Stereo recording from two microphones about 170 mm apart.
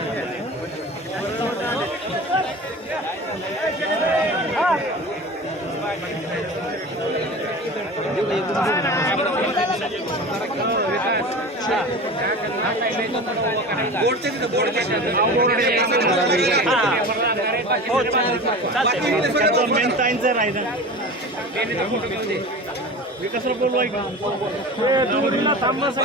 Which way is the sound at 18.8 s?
80° right.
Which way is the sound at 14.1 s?
75° right (ahead or behind).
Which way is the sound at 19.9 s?
55° right (ahead or behind).